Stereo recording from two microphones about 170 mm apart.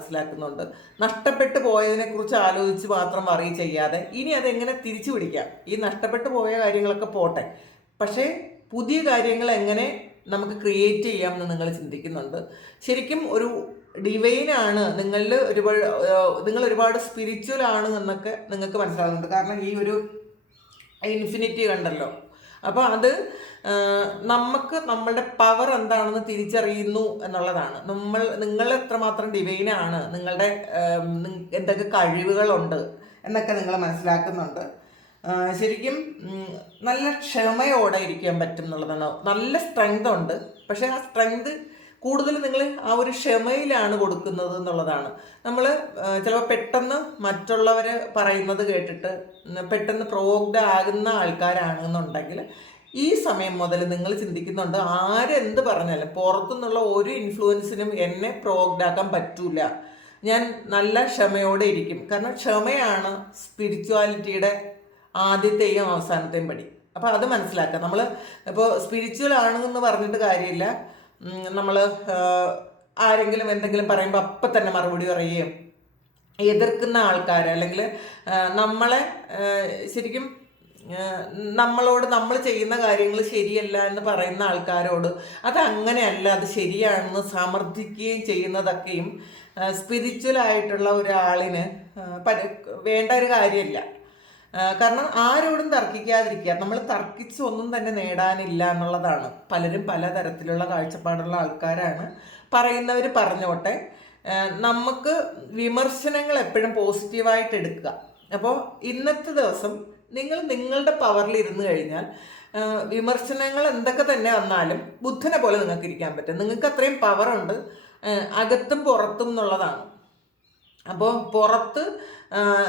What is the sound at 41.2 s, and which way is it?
Speech, 35° left (ahead or behind).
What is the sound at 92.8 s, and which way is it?
Speech, 30° left (ahead or behind).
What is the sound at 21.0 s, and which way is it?
Speech, 35° left (ahead or behind).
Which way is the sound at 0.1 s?
30° left (ahead or behind).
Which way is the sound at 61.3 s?
30° left (ahead or behind).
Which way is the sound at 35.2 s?
30° left (ahead or behind).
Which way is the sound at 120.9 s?
35° left (ahead or behind).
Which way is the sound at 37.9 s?
30° left (ahead or behind).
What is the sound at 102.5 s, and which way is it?
Speech, 30° left (ahead or behind).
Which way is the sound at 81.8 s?
35° left (ahead or behind).